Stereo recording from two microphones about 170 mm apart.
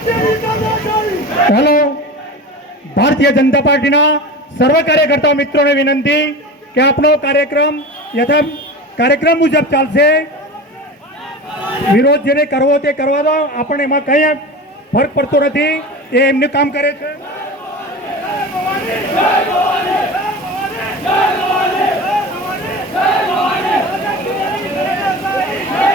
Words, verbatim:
Hello, Bharatiya Janata પાર્ટીના સર્વ કાર્યકર્તાઓ મિત્રોને વિનંતી કે આપણો કાર્યક્રમ યથા કાર્યક્રમ મુજબ ચાલશે. વિરોધ જેને કરવો તે કરવા દો, આપણને એમાં કંઈ ફરક પડતો નથી. એ એમનું કામ કરે છે.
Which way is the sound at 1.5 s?
65° left (ahead or behind).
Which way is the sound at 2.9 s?
90° left.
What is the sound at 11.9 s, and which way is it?
A man's voice, 75° left (ahead or behind).